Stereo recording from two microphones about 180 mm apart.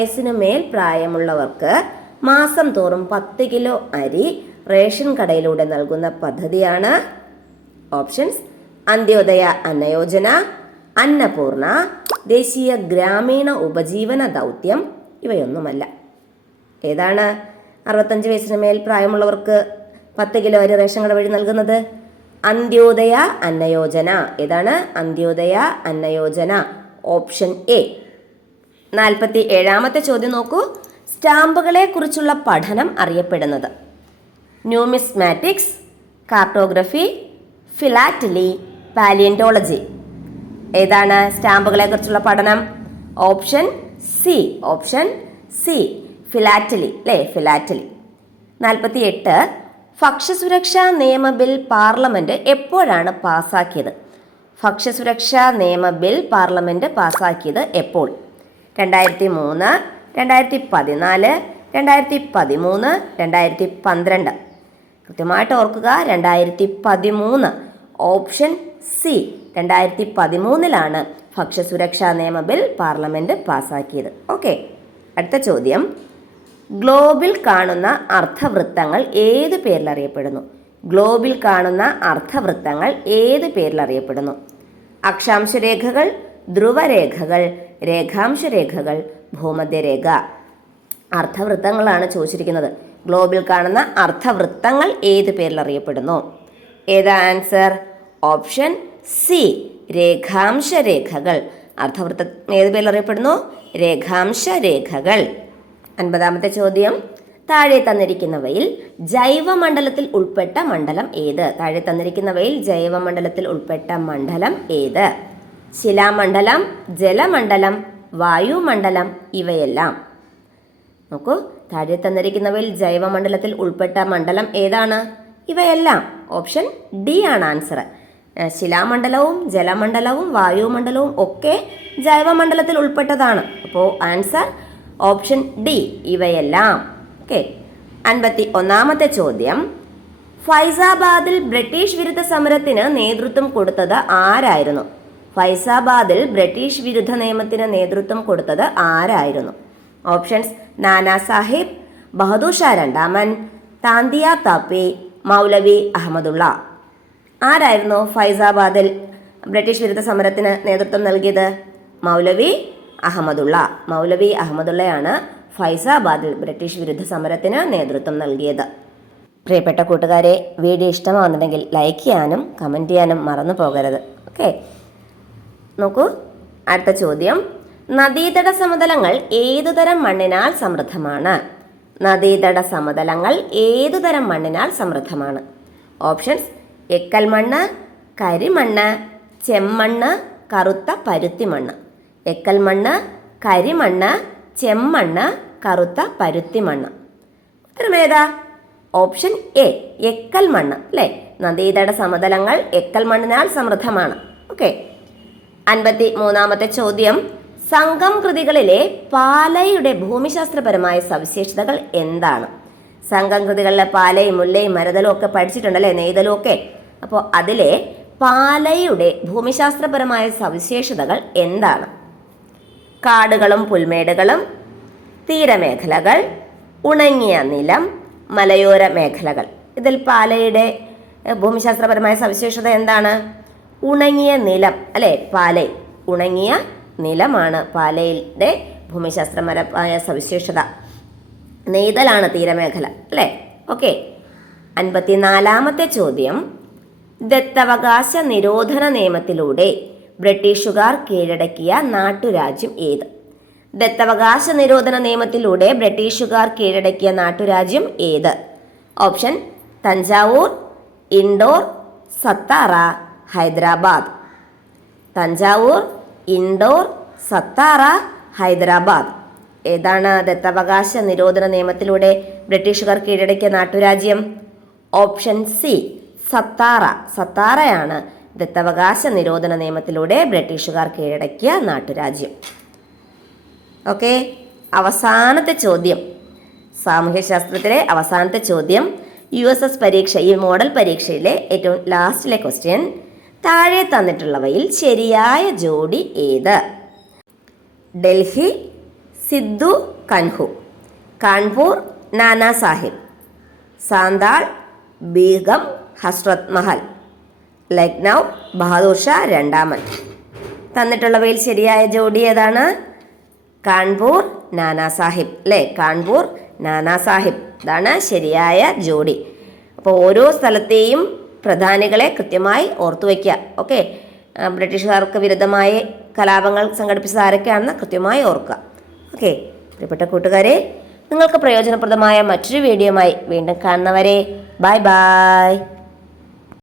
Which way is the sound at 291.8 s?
10° right (ahead or behind).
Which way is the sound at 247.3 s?
5° right (ahead or behind).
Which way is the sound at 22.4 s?
10° right (ahead or behind).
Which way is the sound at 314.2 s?
10° right (ahead or behind).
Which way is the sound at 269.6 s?
10° right (ahead or behind).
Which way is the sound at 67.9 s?
10° right (ahead or behind).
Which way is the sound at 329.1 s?
10° right (ahead or behind).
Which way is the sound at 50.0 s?
Centre (ahead or behind).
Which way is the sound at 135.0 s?
10° right (ahead or behind).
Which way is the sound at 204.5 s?
5° right (ahead or behind).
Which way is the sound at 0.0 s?
10° right (ahead or behind).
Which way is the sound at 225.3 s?
5° right (ahead or behind).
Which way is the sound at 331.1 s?
Centre (ahead or behind).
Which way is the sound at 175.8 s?
10° right (ahead or behind).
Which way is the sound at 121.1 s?
10° right (ahead or behind).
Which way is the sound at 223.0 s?
Centre (ahead or behind).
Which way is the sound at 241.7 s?
10° right (ahead or behind).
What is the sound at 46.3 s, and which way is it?
A woman's voice, 10° right (ahead or behind).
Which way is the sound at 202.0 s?
10° right (ahead or behind).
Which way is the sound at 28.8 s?
10° right (ahead or behind).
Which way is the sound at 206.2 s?
5° right (ahead or behind).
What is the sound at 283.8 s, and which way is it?
A woman's voice, 15° right (ahead or behind).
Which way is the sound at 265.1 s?
10° right (ahead or behind).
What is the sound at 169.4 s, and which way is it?
A woman's voice, 25° right (ahead or behind).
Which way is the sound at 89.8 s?
15° right (ahead or behind).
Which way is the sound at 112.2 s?
10° right (ahead or behind).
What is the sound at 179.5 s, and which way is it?
A woman's voice, 5° right (ahead or behind).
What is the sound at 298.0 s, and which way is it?
A woman's voice, 15° right (ahead or behind).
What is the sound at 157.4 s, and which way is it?
A woman's voice, 10° right (ahead or behind).